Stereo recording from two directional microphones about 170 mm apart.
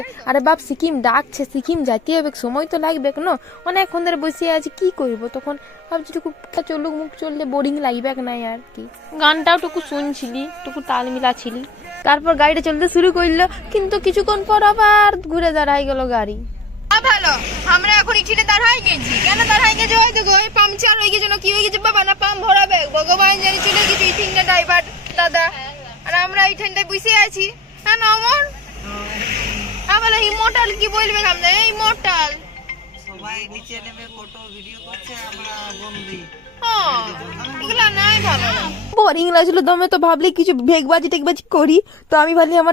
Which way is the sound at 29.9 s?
15° right (ahead or behind).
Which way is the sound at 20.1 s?
60° right (ahead or behind).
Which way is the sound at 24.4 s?
10° right (ahead or behind).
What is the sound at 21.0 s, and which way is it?
Speech, 35° right (ahead or behind).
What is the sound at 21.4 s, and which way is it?
Speech, 40° right (ahead or behind).